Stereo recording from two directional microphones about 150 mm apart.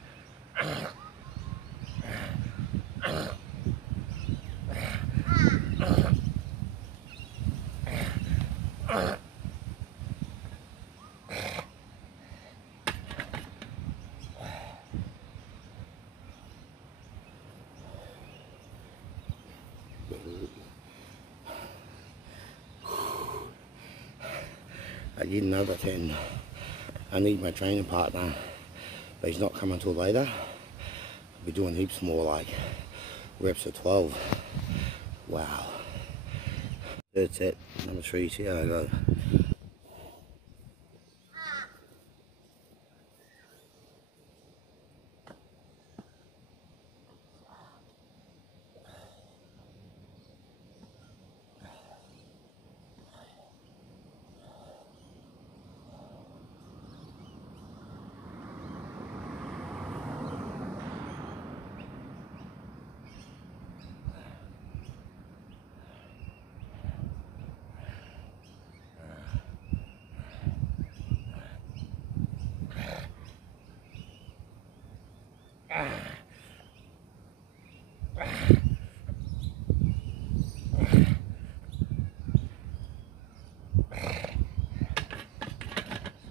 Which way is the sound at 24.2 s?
45° right (ahead or behind).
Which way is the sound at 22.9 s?
75° right (ahead or behind).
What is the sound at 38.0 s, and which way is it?
Speech, 35° right (ahead or behind).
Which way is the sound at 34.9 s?
35° right (ahead or behind).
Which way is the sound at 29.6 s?
35° right (ahead or behind).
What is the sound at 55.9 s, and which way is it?
Vehicle, 25° right (ahead or behind).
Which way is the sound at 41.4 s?
25° right (ahead or behind).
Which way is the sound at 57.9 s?
20° right (ahead or behind).